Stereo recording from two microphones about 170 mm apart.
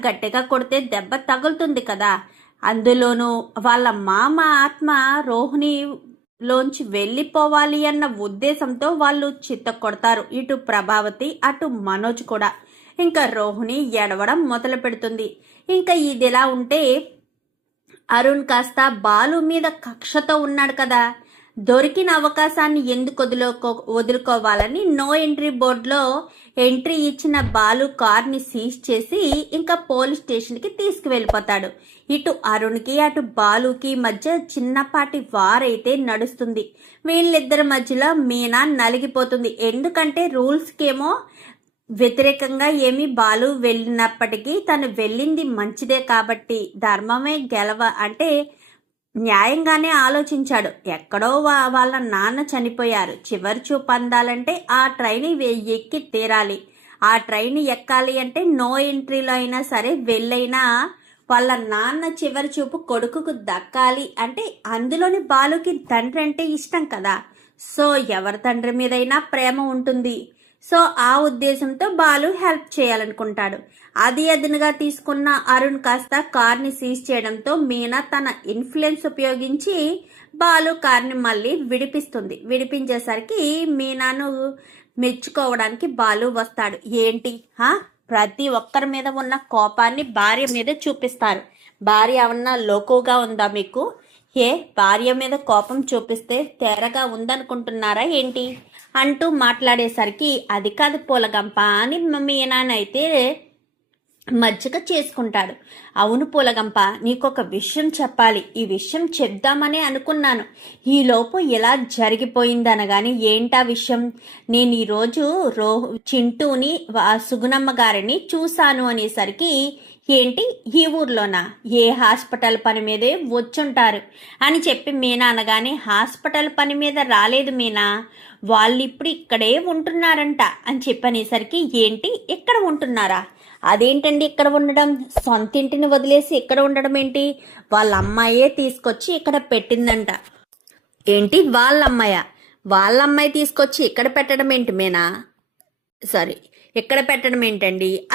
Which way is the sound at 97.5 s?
5° right (ahead or behind).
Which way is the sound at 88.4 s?
5° right (ahead or behind).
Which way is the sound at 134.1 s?
5° right (ahead or behind).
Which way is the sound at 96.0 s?
15° right (ahead or behind).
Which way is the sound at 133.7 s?
20° right (ahead or behind).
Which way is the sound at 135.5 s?
20° left (ahead or behind).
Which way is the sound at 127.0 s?
10° left (ahead or behind).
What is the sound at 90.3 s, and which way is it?
Speech, 10° left (ahead or behind).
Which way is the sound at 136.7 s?
15° right (ahead or behind).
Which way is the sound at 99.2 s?
10° left (ahead or behind).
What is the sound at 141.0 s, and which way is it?
A woman's voice, 15° right (ahead or behind).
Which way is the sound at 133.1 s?
10° left (ahead or behind).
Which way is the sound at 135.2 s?
Centre (ahead or behind).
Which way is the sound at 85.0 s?
15° right (ahead or behind).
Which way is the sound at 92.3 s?
5° right (ahead or behind).